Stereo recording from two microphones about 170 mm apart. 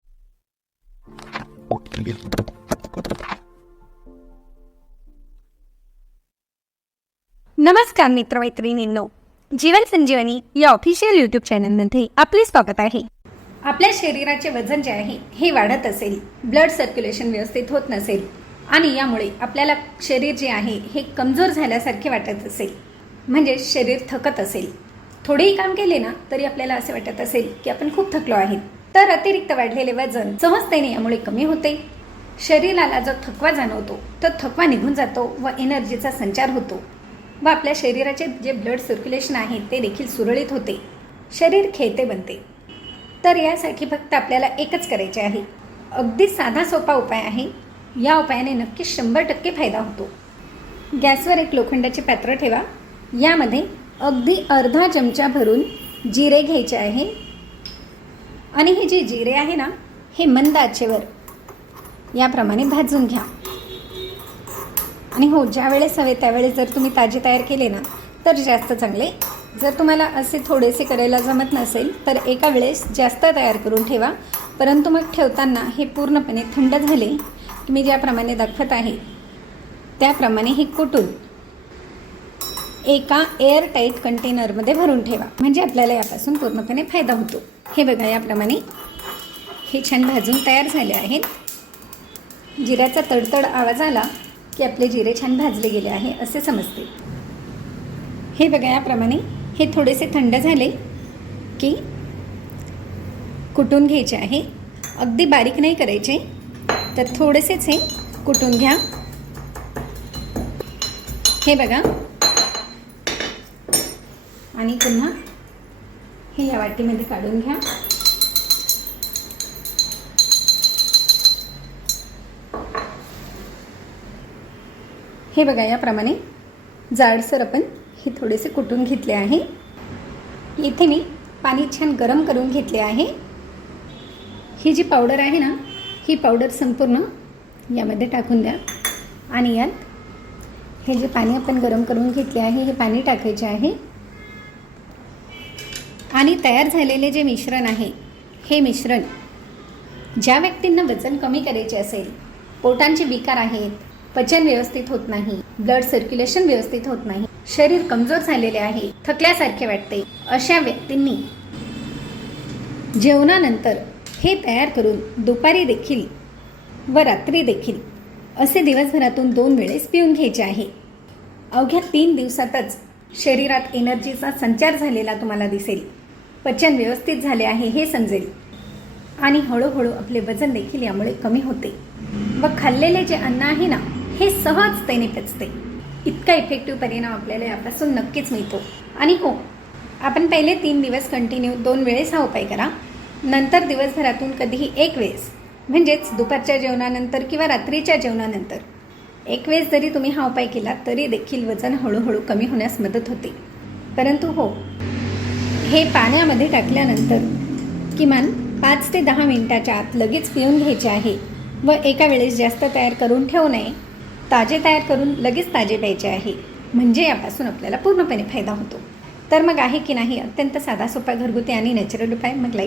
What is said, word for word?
नमस्कार मित्रमैत्रिणींनो, जीवन संजीवनी या ऑफिशियल यूट्यूब चॅनलमध्ये आपले स्वागत आहे. आपल्या शरीराचे वजन जे आहे हे वाढत असेल, ब्लड सर्क्युलेशन व्यवस्थित होत नसेल आणि यामुळे आपल्याला शरीर जे आहे हे कमजोर झाल्यासारखे वाटत असेल, म्हणजे शरीर थकत असेल, थोडेही काम केले ना तरी आपल्याला असे वाटत असेल की आपण खूप थकलो आहे, तर अतिरिक्त वाढलेले वजन सहजतेने यामुळे कमी होते. शरीराला जो थकवा जाणवतो तो थकवा निघून जातो व एनर्जीचा संचार होतो व आपल्या शरीराचे जे ब्लड सर्क्युलेशन आहे ते देखील सुरळीत होते, शरीर खेळते बनते. तर यासाठी फक्त आपल्याला एकच करायचे आहे. अगदी साधा सोपा उपाय आहे. या उपायाने नक्की शंभर टक्के फायदा होतो. गॅसवर एक लोखंडाचे पात्र ठेवा. यामध्ये अगदी अर्धा चमचा भरून जिरे घ्यायचे आहे आणि हे जे जिरे आहे ना हे मंद आचेवर याप्रमाणे भाजून घ्या. आणि हो, ज्या वेळेस हवे त्यावेळेस जर तुम्ही ताजे तयार केले ना तर जास्त चांगले. जर तुम्हाला असे थोडेसे करायला जमत नसेल तर एका वेळेस जास्त तयार करून ठेवा, परंतु मग ठेवताना हे पूर्णपणे थंड झाले की मी ज्याप्रमाणे दाखवत आहे त्याप्रमाणे हे कुटून एका एअर टाईट कंटेनरमध्ये भरून ठेवा, म्हणजे आपल्याला यापासून पूर्णपणे फायदा होतो. हे बघा, याप्रमाणे हे छान भाजून तयार झाले आहेत. जिऱ्याचा तडतड आवाज आला की आपले जिरे छान भाजले गेले आहे असे समजते. हे बघा, याप्रमाणे हे थोडेसे थंड झाले की कुटून घ्यायचे आहे. अगदी बारीक नाही करायचे, तर थोडेसेच हे कुटून घ्या. हे बघा, आणि पुन्हा हे या वाटीमध्ये काढून घ्या. हे बघा, याप्रमाणे जाडसर आपण हे थोडेसे कुटून घेतले आहे. इथे मी पाणी छान गरम करून घेतले आहे. ही जी पावडर आहे ना ही पावडर संपूर्ण यामध्ये टाकून द्या आणि यात हे जे पाणी आपण गरम करून घेतले आहे हे पाणी टाकायचे आहे. आणि तयार झालेले जे मिश्रण आहे हे मिश्रण ज्या व्यक्तींना वजन कमी करायचे असेल, पोटांचे विकार आहेत, पचन व्यवस्थित होत नाही, ब्लड सर्क्युलेशन व्यवस्थित होत नाही, शरीर कमजोर झालेले आहे, थकल्यासारखे वाटते, अशा व्यक्तींनी जेवणानंतर हे तयार करून दुपारी देखील व रात्री देखील असे दिवसभरातून दोन वेळेस पिऊन घ्यायचे आहे. अवघ्या तीन दिवसातच शरीरात एनर्जीचा संचार झालेला तुम्हाला दिसेल, पचन व्यवस्थित झाले आहे हे समजेल आणि हळूहळू आपले वजन देखील यामुळे कमी होते व खाल्लेले जे अन्न आहे ना हे सहजतेने पचते. इतका इफेक्टिव्ह परिणाम आपल्याला यापासून नक्कीच मिळतो. आणि हो, आपण पहिले तीन दिवस कंटिन्यू दोन वेळेस हा उपाय करा. नंतर दिवसभरातून कधीही एक वेळेस, म्हणजेच दुपारच्या जेवणानंतर किंवा रात्रीच्या जेवणानंतर एक वेळेस जरी तुम्ही हा उपाय केला तरी देखील वजन हळूहळू कमी होण्यास मदत होते. परंतु हो, हे पाण्यामध्ये टाकल्यानंतर किमान पाच ते दहा मिनिटाच्या आत लगेच पिऊन घ्यायचे आहे व एका वेळेस जास्त तयार करून ठेवू नये. ताजे तयार करून लगेच ताजे प्यायचे आहे, म्हणजे यापासून आपल्याला पूर्णपणे फायदा होतो. तर मग आहे की नाही अत्यंत साधा सोपा घरगुती आणि नॅचरल उपाय? मग लाईक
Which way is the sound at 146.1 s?
50° right (ahead or behind).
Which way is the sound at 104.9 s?
55° right (ahead or behind).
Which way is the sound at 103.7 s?
40° right (ahead or behind).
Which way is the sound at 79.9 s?
30° right (ahead or behind).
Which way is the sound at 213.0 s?
25° left (ahead or behind).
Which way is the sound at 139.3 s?
10° left (ahead or behind).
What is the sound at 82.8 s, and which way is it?
A woman's voice, 30° right (ahead or behind).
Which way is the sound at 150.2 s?
35° right (ahead or behind).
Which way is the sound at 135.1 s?
50° left (ahead or behind).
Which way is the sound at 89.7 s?
35° right (ahead or behind).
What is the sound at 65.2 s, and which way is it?
A woman's voice, 20° right (ahead or behind).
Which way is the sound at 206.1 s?
35° left (ahead or behind).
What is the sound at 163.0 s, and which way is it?
A woman's voice, 50° left (ahead or behind).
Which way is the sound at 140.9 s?
15° left (ahead or behind).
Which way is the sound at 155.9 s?
20° right (ahead or behind).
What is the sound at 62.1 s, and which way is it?
A woman's voice, 25° right (ahead or behind).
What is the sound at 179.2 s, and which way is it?
A woman's voice, 10° left (ahead or behind).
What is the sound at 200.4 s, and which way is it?
A woman's voice, centre (ahead or behind).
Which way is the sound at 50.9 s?
15° left (ahead or behind).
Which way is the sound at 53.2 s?
10° left (ahead or behind).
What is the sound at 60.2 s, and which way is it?
A woman's voice, 25° right (ahead or behind).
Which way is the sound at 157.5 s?
5° left (ahead or behind).